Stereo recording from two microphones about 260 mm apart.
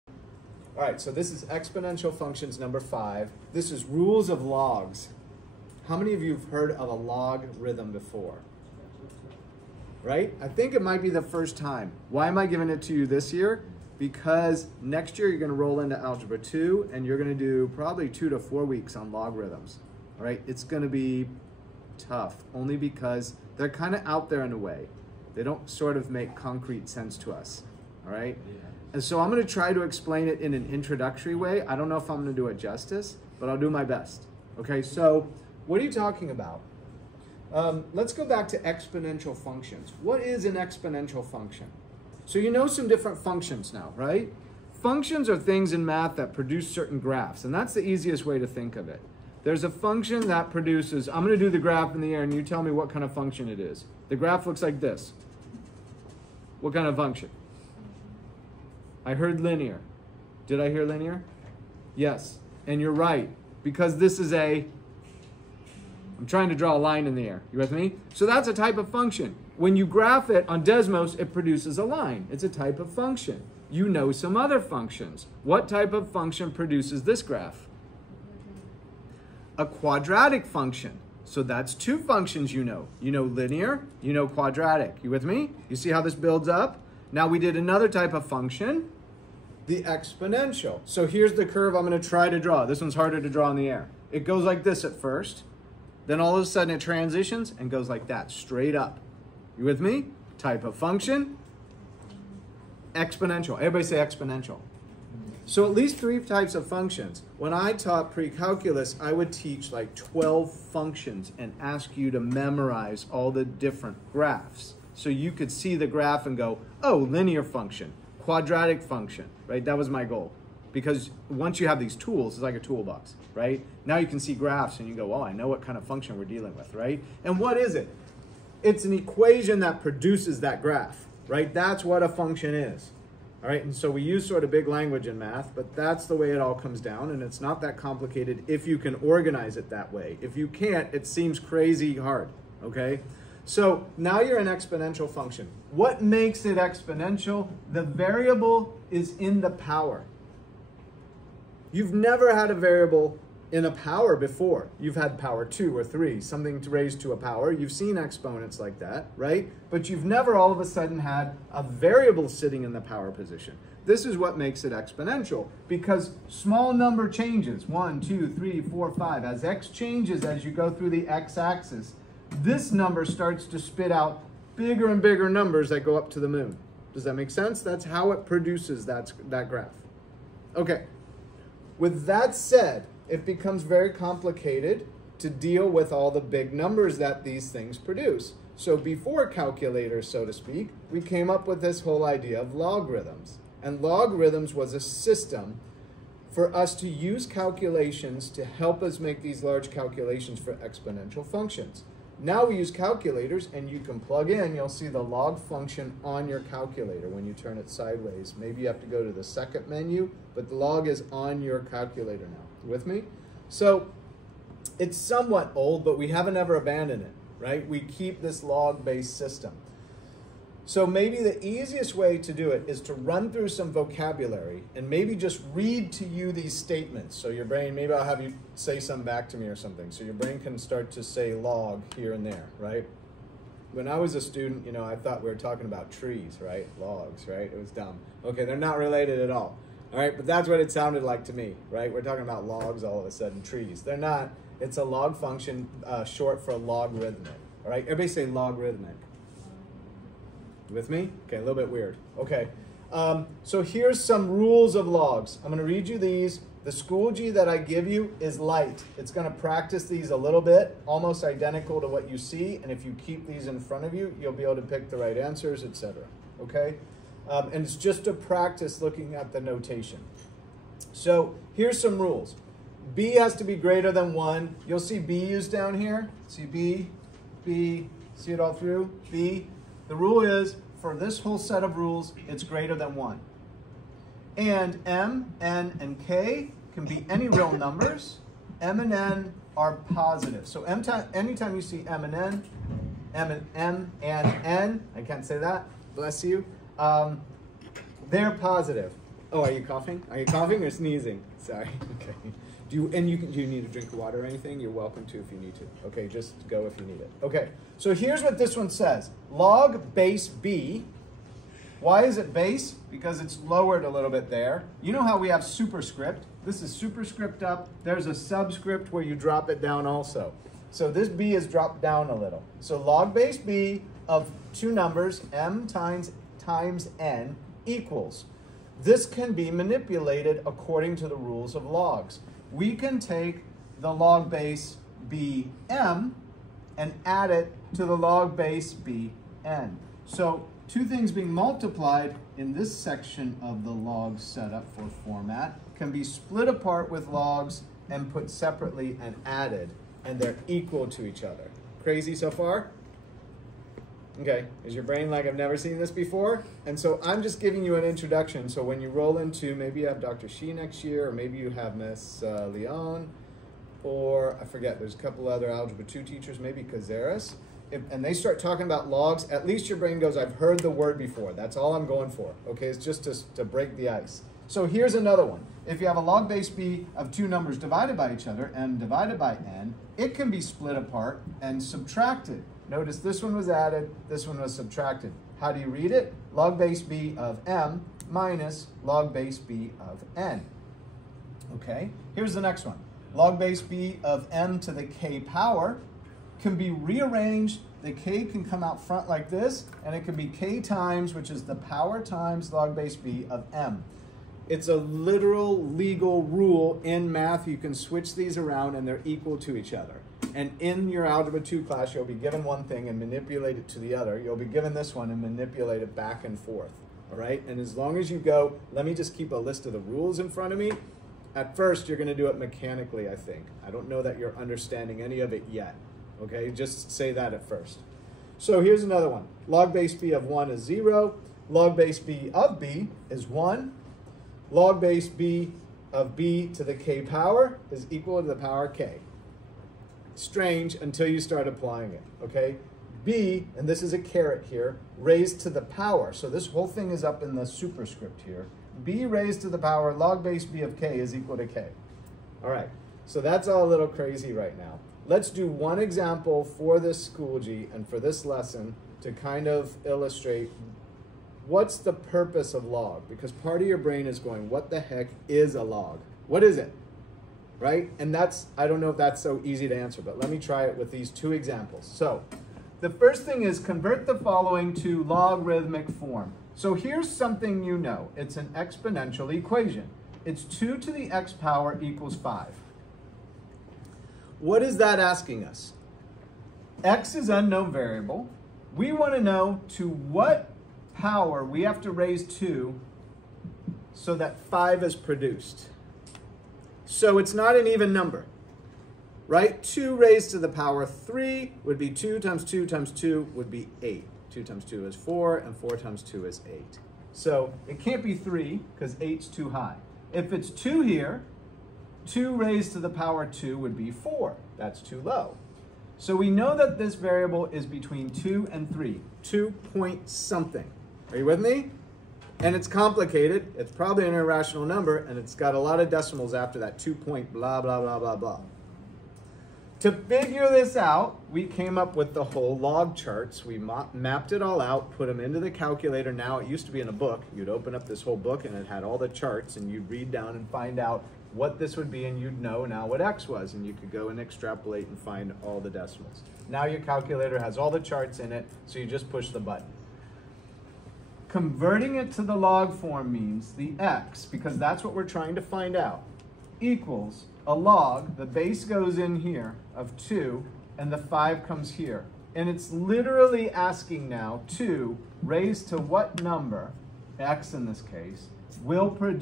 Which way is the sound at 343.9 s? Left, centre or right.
Centre.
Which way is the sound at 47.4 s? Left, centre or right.
Centre.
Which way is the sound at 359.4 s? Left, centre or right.
Right.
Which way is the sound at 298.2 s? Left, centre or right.
Centre.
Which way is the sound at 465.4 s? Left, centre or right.
Centre.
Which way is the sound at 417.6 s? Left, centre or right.
Centre.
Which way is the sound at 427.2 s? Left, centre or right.
Centre.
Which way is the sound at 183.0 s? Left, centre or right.
Centre.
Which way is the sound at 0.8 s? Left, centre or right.
Centre.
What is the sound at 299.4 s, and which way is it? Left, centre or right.
A man's voice, right.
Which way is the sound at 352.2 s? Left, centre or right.
Right.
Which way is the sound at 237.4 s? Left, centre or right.
Right.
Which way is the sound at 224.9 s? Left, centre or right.
Centre.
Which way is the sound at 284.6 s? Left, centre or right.
Centre.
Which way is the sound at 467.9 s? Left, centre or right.
Centre.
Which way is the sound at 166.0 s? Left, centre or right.
Centre.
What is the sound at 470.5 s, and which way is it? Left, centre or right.
Speech, centre.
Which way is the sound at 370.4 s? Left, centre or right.
Centre.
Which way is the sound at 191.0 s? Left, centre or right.
Centre.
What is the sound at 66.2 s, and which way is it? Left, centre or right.
A man's voice, centre.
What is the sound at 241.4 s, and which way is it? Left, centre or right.
A man's voice, right.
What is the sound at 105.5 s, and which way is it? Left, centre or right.
Speech, centre.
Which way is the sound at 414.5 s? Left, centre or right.
Centre.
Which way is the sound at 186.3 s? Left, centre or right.
Right.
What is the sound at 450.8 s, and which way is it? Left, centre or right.
A man's voice, centre.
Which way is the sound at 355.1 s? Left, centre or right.
Right.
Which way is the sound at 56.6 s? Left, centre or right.
Centre.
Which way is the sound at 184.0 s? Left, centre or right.
Centre.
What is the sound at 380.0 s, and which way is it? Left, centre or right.
A man's voice, centre.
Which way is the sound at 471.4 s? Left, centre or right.
Centre.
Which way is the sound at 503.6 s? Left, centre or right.
Centre.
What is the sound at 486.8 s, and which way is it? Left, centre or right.
A man's voice, centre.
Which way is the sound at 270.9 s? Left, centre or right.
Centre.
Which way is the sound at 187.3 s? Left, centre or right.
Centre.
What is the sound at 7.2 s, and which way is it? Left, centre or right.
Speech, right.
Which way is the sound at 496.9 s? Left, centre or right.
Centre.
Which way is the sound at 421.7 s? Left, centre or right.
Centre.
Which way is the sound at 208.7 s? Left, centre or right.
Centre.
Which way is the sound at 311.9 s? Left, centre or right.
Centre.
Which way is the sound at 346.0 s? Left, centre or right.
Centre.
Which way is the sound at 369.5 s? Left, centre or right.
Right.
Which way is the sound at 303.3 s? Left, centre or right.
Right.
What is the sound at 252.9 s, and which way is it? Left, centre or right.
Speech, centre.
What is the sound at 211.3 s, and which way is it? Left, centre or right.
Speech, centre.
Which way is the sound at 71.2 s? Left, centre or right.
Centre.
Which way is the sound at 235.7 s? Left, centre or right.
Centre.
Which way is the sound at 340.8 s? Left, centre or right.
Centre.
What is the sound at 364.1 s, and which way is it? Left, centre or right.
Speech, right.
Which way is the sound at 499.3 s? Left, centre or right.
Centre.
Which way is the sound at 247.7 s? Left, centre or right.
Right.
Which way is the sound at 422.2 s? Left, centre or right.
Right.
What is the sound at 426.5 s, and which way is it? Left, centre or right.
A man's voice, centre.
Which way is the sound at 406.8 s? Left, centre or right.
Right.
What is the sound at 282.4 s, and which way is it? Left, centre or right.
A man's voice, centre.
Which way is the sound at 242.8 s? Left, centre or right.
Centre.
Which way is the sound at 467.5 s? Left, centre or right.
Right.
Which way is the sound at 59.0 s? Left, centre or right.
Centre.